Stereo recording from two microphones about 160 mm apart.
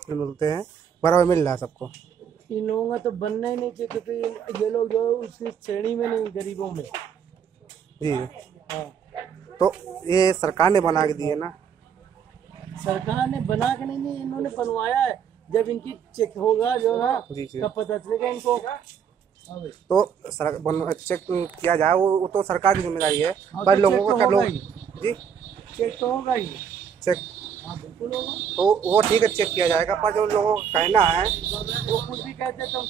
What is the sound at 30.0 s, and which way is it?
Speech, 40° right (ahead or behind).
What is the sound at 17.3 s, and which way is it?
Speech, 20° left (ahead or behind).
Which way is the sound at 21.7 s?
40° right (ahead or behind).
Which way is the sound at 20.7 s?
5° left (ahead or behind).